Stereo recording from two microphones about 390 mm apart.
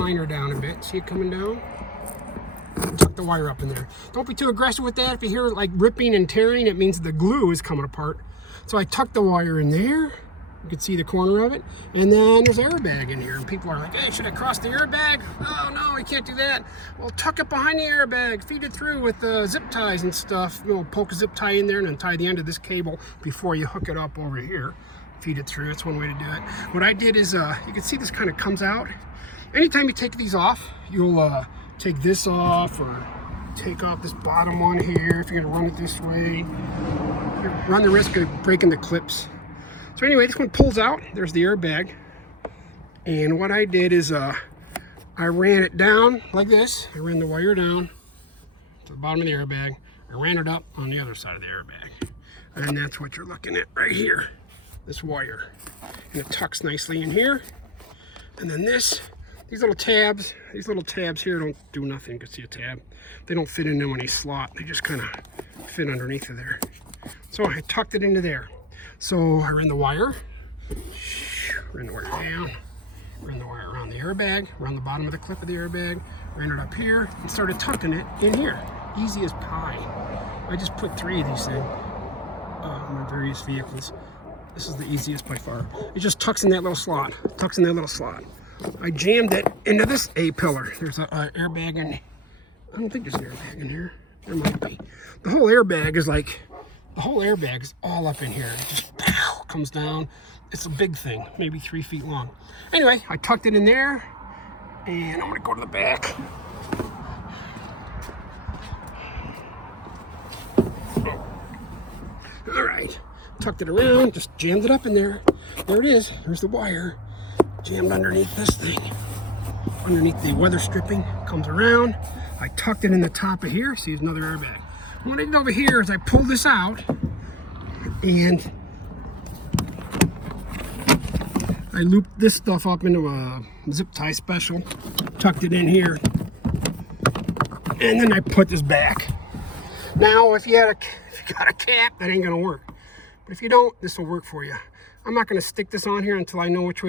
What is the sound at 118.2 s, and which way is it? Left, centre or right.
Speech, centre.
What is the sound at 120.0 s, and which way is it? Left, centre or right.
Speech, centre.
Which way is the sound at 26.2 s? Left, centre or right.
Centre.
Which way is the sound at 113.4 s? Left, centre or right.
Left.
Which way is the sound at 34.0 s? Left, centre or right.
Left.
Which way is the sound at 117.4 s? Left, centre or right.
Centre.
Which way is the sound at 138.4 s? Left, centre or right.
Centre.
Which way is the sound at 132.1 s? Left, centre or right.
Centre.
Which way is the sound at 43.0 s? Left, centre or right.
Centre.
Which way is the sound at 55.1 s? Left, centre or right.
Centre.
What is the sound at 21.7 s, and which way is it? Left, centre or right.
Speech, centre.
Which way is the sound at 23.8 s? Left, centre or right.
Centre.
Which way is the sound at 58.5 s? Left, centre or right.
Centre.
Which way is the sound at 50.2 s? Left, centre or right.
Centre.